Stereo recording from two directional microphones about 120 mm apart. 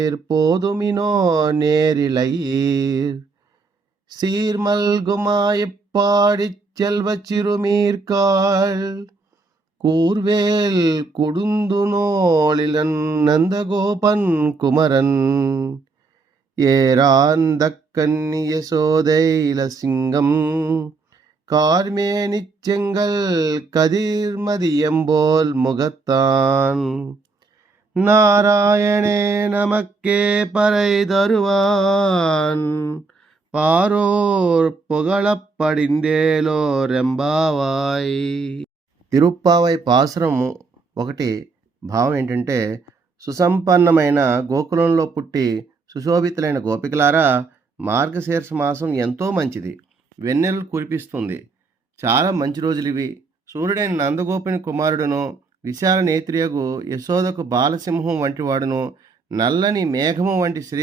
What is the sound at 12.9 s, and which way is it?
Mantra, 25° right (ahead or behind).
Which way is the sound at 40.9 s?
35° right (ahead or behind).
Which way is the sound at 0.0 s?
30° right (ahead or behind).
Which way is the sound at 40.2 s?
20° right (ahead or behind).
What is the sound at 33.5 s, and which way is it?
Mantra, 10° right (ahead or behind).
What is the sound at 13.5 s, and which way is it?
Mantra, 35° right (ahead or behind).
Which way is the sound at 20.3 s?
15° right (ahead or behind).